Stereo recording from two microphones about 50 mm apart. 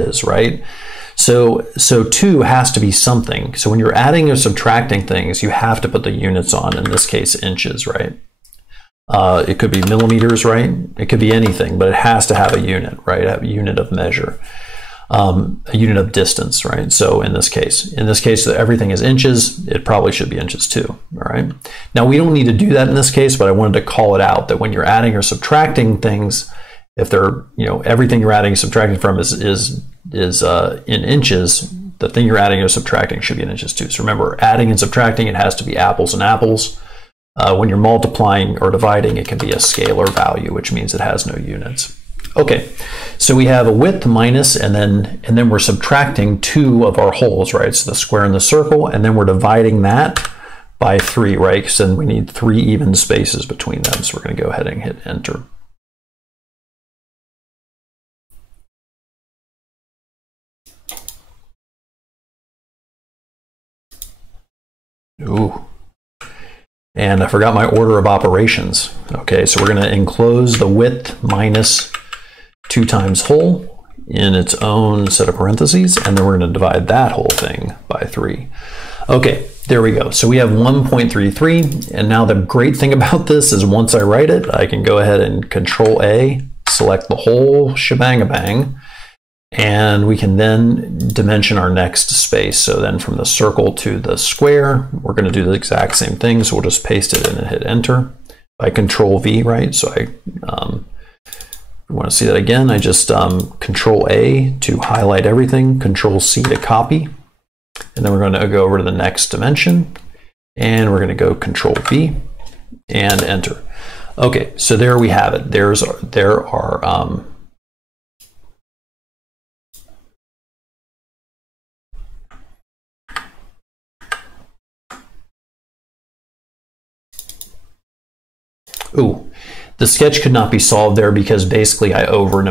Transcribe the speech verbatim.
is, right? So, so two has to be something. So when you're adding or subtracting things, you have to put the units on, in this case, inches, right? Uh, it could be millimeters, right? It could be anything, but it has to have a unit, right? A unit of measure, um, a unit of distance, right? So in this case, in this case, everything is inches. It probably should be inches too, all right? Now we don't need to do that in this case, but I wanted to call it out that when you're adding or subtracting things, if they're, you know, everything you're adding and subtracting from is, is, is uh, in inches, the thing you're adding or subtracting should be in inches too. So remember, adding and subtracting, it has to be apples and apples. Uh, when you're multiplying or dividing, it can be a scalar value, which means it has no units. Okay, so we have a width minus, and then and then we're subtracting two of our holes, right? So the square and the circle, and then we're dividing that by three, right? Because then we need three even spaces between them. So we're going to go ahead and hit enter. Ooh. And I forgot my order of operations. Okay, so we're going to enclose the width minus two times whole in its own set of parentheses, and then we're going to divide that whole thing by three. Okay, there we go. So we have one point three three, and now the great thing about this is once I write it, I can go ahead and Control A, select the whole shebang-a-bang, and we can then dimension our next space. So then from the circle to the square, we're going to do the exact same thing. So we'll just paste it in and hit enter by Control V, right? So I um, want to see that again. I just um, Control A to highlight everything, Control C to copy. And then we're going to go over to the next dimension, and we're going to go Control V and enter. Okay, so there we have it. There's our, there are um, Ooh, the sketch could not be solved there because basically I over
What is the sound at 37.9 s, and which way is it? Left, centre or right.
Speech, centre.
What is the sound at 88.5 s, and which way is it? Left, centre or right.
Speech, centre.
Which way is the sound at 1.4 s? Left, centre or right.
Centre.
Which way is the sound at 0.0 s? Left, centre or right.
Centre.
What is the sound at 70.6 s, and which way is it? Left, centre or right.
Speech, centre.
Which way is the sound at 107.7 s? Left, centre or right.
Centre.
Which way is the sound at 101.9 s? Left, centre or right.
Centre.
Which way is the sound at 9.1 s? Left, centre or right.
Centre.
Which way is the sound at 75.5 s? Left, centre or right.
Centre.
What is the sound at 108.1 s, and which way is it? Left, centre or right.
Speech, centre.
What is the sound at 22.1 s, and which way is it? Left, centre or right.
Speech, centre.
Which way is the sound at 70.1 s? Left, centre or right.
Centre.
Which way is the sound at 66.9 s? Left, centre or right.
Centre.